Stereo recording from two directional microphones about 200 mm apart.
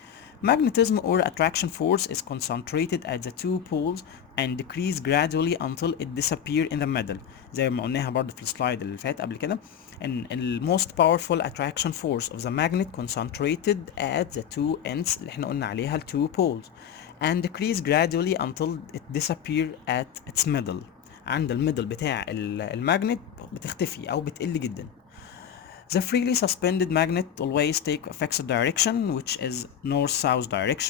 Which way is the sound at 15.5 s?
55° left (ahead or behind).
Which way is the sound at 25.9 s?
55° left (ahead or behind).